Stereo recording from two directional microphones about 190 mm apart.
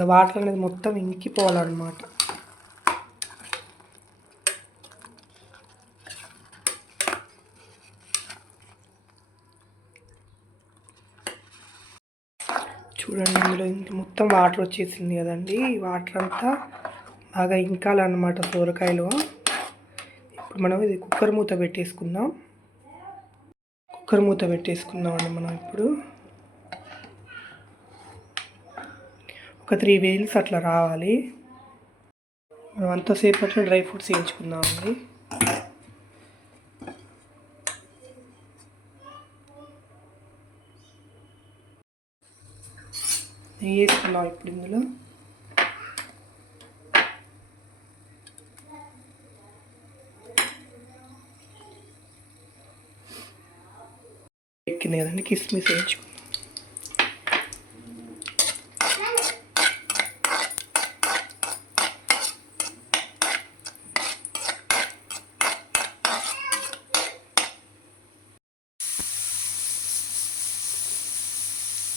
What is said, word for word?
Water అనేది మొత్తం ఇంకిపోవాలన్నమాట. చూడండి, ఇందులో మొత్తం వాటర్ వచ్చేసింది కదండి. ఈ వాటర్ అంతా బాగా ఇంకాలన్నమాట సోరకాయలో. ఇప్పుడు మనం ఇది కుక్కర్ మూత పెట్టేసుకుందాం. కుక్కర్ మూత పెట్టేసుకుందాం అండి. మనం ఇప్పుడు ఒక త్రీ వీల్స్ అట్లా రావాలి. మనం అంతసేపు అట్లా డ్రై ఫ్రూట్స్ వేయించుకుందామండి. నెయ్యి వేసుకున్నాం ఇప్పుడు ఇందులో. ఎక్కింది కదండి, కిస్మిస్ వేయించుకుందాం.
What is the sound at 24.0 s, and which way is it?
Speech, 5° left (ahead or behind).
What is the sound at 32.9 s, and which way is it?
Speech, centre (ahead or behind).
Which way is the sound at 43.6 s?
35° right (ahead or behind).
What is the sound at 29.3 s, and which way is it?
Speech, 5° left (ahead or behind).